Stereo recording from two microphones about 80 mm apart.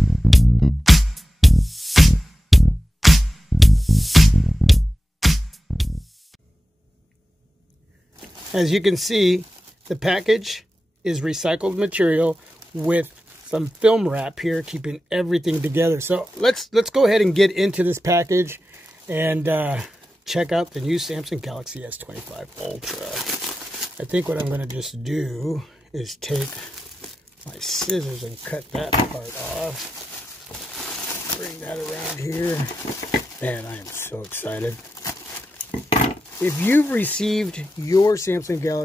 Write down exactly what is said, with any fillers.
As you can see, the package is recycled material with some film wrap here, keeping everything together. So let's let's go ahead and get into this package and uh, check out the new Samsung Galaxy S twenty-five Ultra. I think what I'm going to just do is take my scissors and cut that part off. Bring that around here. Man, I am so excited. If you've received your Samsung Galaxy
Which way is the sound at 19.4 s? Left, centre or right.
Right.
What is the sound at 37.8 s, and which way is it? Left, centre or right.
Speech, left.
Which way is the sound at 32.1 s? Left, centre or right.
Left.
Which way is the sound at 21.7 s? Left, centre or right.
Centre.